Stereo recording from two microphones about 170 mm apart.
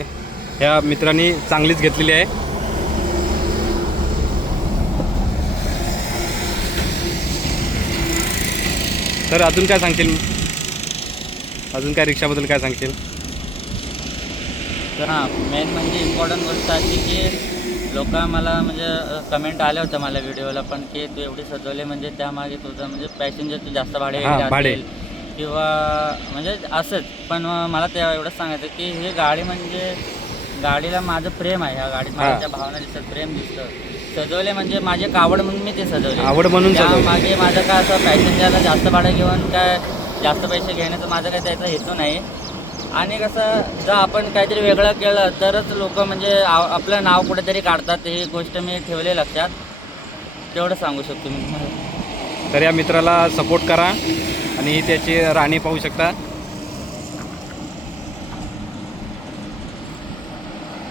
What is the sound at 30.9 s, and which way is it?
Speech, 10° right (ahead or behind).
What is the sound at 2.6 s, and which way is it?
Vehicle, 45° right (ahead or behind).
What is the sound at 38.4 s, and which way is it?
Speech, 5° left (ahead or behind).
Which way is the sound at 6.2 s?
90° left.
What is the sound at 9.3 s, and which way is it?
Speech, 5° left (ahead or behind).